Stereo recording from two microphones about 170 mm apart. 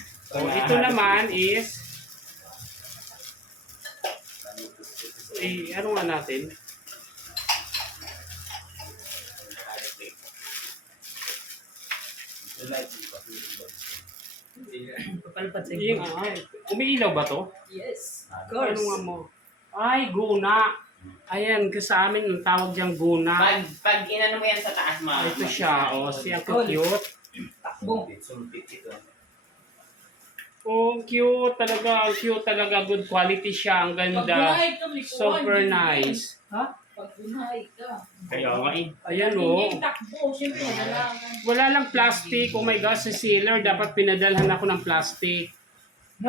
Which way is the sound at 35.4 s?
20° right (ahead or behind).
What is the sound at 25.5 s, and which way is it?
A man's voice, 15° right (ahead or behind).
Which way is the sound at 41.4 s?
15° right (ahead or behind).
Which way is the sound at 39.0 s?
15° right (ahead or behind).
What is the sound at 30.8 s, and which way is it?
A man's voice, 20° right (ahead or behind).